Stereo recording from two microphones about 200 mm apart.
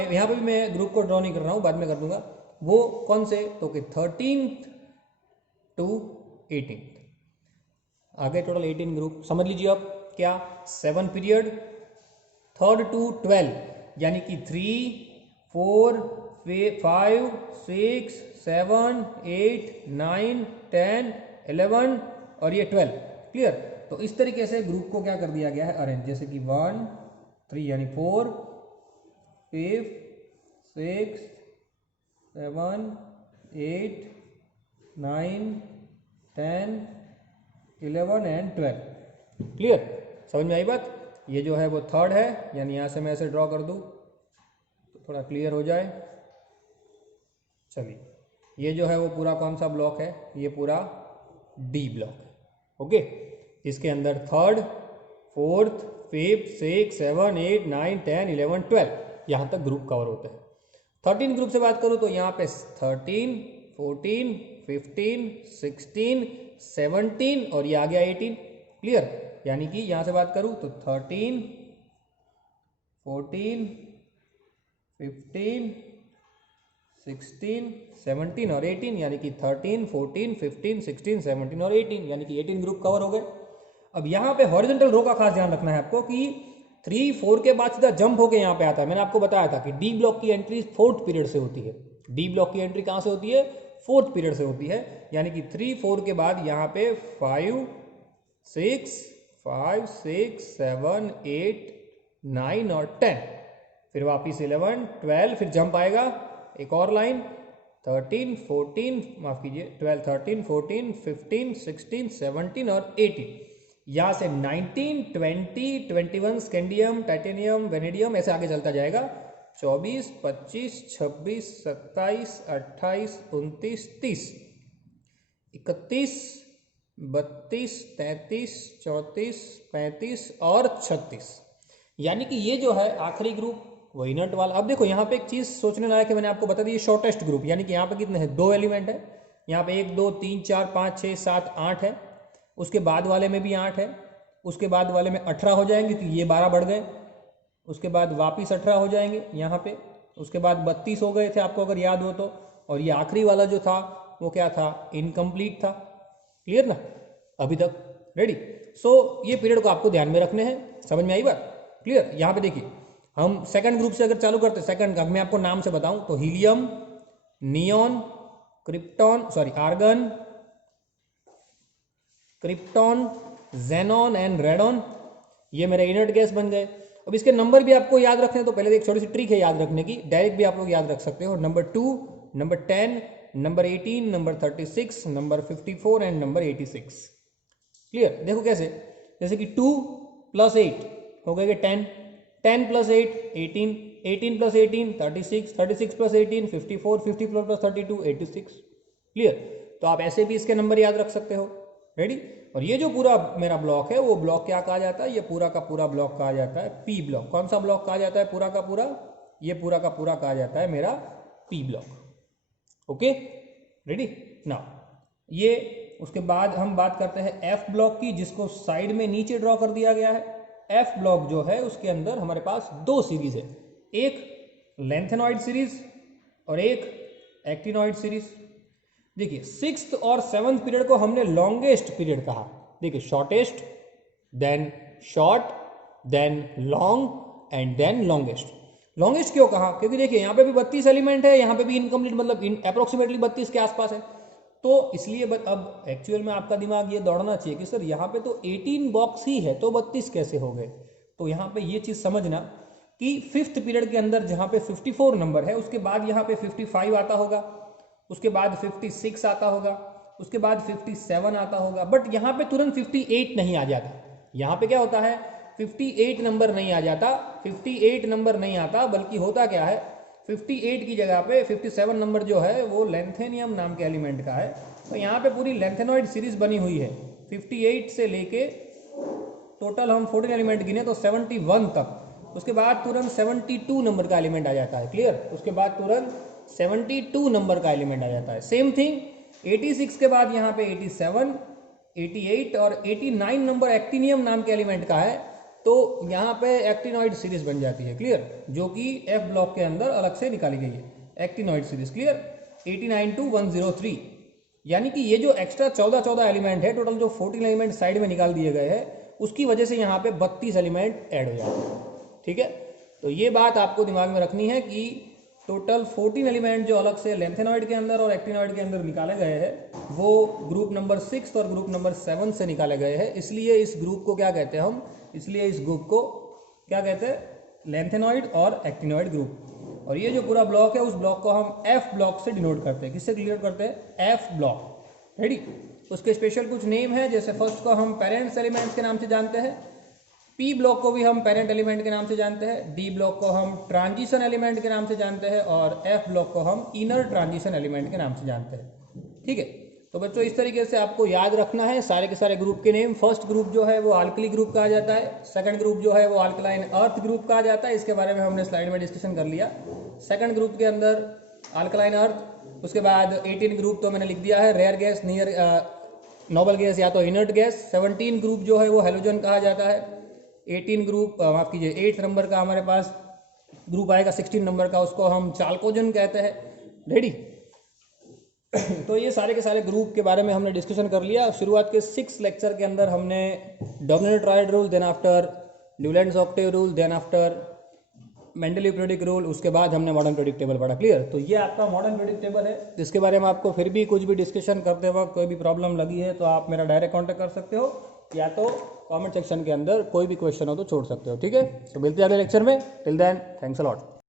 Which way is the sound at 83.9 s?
45° right (ahead or behind).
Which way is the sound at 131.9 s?
35° right (ahead or behind).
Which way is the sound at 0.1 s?
50° right (ahead or behind).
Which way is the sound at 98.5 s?
45° right (ahead or behind).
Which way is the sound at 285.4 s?
40° right (ahead or behind).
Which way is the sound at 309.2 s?
45° right (ahead or behind).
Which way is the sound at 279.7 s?
50° right (ahead or behind).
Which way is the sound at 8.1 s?
50° right (ahead or behind).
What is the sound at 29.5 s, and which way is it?
A man's voice, 50° right (ahead or behind).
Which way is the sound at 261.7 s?
45° right (ahead or behind).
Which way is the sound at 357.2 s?
55° right (ahead or behind).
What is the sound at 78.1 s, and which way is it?
Speech, 50° right (ahead or behind).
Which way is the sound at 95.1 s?
50° right (ahead or behind).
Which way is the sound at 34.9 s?
45° right (ahead or behind).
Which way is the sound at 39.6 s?
30° right (ahead or behind).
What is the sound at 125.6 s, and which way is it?
A man's voice, 45° right (ahead or behind).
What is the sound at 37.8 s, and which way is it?
A man's voice, 50° right (ahead or behind).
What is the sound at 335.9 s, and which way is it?
A man's voice, 50° right (ahead or behind).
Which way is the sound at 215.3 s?
45° right (ahead or behind).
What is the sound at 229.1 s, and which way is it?
Speech, 40° right (ahead or behind).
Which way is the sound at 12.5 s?
45° right (ahead or behind).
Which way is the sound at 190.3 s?
35° right (ahead or behind).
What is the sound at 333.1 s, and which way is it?
A man's voice, 45° right (ahead or behind).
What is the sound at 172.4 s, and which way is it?
A man's voice, 45° right (ahead or behind).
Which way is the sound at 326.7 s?
40° right (ahead or behind).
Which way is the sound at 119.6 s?
50° right (ahead or behind).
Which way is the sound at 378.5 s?
35° right (ahead or behind).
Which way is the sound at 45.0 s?
50° right (ahead or behind).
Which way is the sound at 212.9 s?
30° right (ahead or behind).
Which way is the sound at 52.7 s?
35° right (ahead or behind).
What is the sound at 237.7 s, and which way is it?
A man's voice, 35° right (ahead or behind).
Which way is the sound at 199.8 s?
45° right (ahead or behind).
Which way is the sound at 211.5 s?
35° right (ahead or behind).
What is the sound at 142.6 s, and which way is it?
A man's voice, 45° right (ahead or behind).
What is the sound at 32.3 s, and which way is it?
A man's voice, 50° right (ahead or behind).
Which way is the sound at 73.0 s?
50° right (ahead or behind).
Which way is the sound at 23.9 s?
50° right (ahead or behind).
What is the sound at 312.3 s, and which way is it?
A man's voice, 40° right (ahead or behind).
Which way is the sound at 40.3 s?
45° right (ahead or behind).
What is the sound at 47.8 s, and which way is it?
Speech, 45° right (ahead or behind).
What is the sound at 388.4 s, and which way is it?
A man's voice, 50° right (ahead or behind).